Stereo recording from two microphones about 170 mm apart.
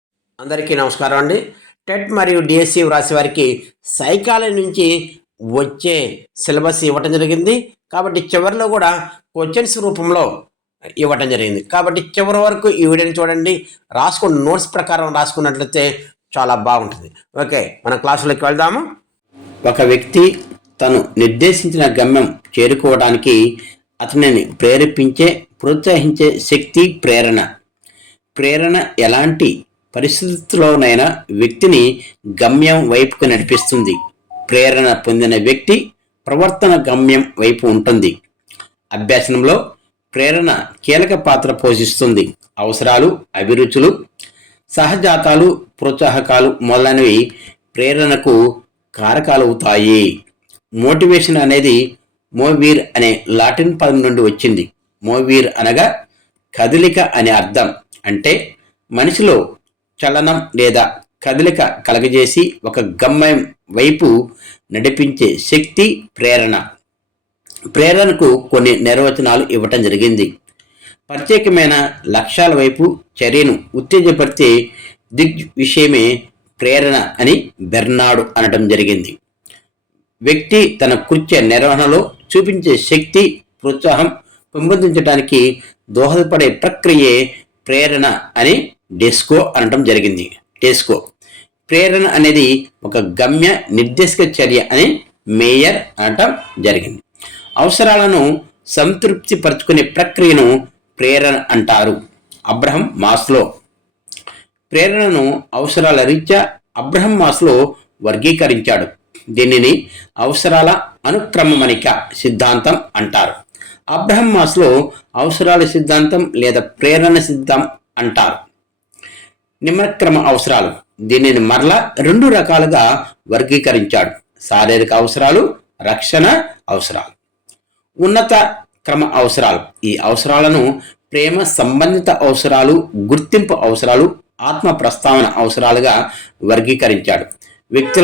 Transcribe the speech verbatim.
అందరికీ నమస్కారం అండి. టెట్ మరియు డిఎస్సి వ్రాసే వారికి సైకాలజీ నుంచి వచ్చే సిలబస్ ఇవ్వటం జరిగింది. కాబట్టి చివరిలో కూడా క్వశ్చన్స్ రూపంలో ఇవ్వటం జరిగింది. కాబట్టి చివరి వరకు ఈ వీడియోని చూడండి. రాసుకున్న నోట్స్ ప్రకారం రాసుకున్నట్లయితే చాలా బాగుంటుంది. ఓకే, మన క్లాసులోకి వెళ్దాము. ఒక వ్యక్తి తను నిర్దేశించిన గమ్యం చేరుకోవడానికి అతనిని ప్రేరేపించే ప్రోత్సహించే శక్తి ప్రేరణ. ప్రేరణ ఎలాంటి పరిస్థితుల్లోనైనా వ్యక్తిని గమ్యం వైపుకు నడిపిస్తుంది. ప్రేరణ పొందిన వ్యక్తి ప్రవర్తన గమ్యం వైపు ఉంటుంది. అభ్యాసంలో ప్రేరణ కీలక పాత్ర పోషిస్తుంది. అవసరాలు, అభిరుచులు, సహజాతాలు, ప్రోత్సాహకాలు మొదలైనవి ప్రేరణకు కారకాలవుతాయి. మోటివేషన్ అనేది మోవీర్ అనే లాటిన్ పదం నుండి వచ్చింది. మోవీర్ అనగా కదలిక అనే అర్థం. అంటే మనిషిలో చలనం లేదా కదలిక కలగజేసి ఒక గమ్యం వైపు నడిపించే శక్తి ప్రేరణ. ప్రేరణకు కొన్ని నిర్వచనాలు ఇవ్వటం జరిగింది. ప్రత్యేకమైన లక్ష్యాల వైపు చర్యను ఉత్తేజపరిచే దిగ్విషయమే ప్రేరణ అని బెర్నార్డ్ అనడం జరిగింది. వ్యక్తి తన కృత్య నిర్వహణలో చూపించే శక్తి, ప్రోత్సాహం పెంపొందించడానికి దోహదపడే ప్రక్రియే ప్రేరణ అని డెస్కో అనడం జరిగింది. డెస్కో ప్రేరణ అనేది ఒక గమ్య నిర్దేశక చర్య అని మేయర్ అనటం జరిగింది. అవసరాలను సంతృప్తి పరుచుకునే ప్రక్రియను ప్రేరణ అంటారు. అబ్రహం మాస్లో ప్రేరణను అవసరాల రీత్యా అబ్రహం మాస్లో వర్గీకరించాడు. దీనిని అవసరాల అనుక్రమణిక సిద్ధాంతం అంటారు. అబ్రహం మాస్లో అవసరాల సిద్ధాంతం లేదా ప్రేరణ సిద్ధాంతం అంటారు. నిమ్నక్రమ అవసరాలు, దీనిని మరలా రెండు రకాలుగా వర్గీకరించాడు. శారీరక అవసరాలు, రక్షణ అవసరాలు. ఉన్నత క్రమ అవసరాలు, ఈ అవసరాలను ప్రేమ సంబంధిత అవసరాలు, గుర్తింపు అవసరాలు, ఆత్మ ప్రస్తావన అవసరాలుగా వర్గీకరించాడు. వ్యక్తుల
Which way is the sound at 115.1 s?
40° left (ahead or behind).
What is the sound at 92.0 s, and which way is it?
Speech, 45° left (ahead or behind).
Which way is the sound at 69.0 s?
45° left (ahead or behind).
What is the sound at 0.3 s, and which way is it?
Speech, 25° left (ahead or behind).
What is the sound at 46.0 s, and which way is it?
Speech, 45° left (ahead or behind).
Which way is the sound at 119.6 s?
50° left (ahead or behind).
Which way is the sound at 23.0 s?
45° left (ahead or behind).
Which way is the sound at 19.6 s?
45° left (ahead or behind).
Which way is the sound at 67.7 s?
45° left (ahead or behind).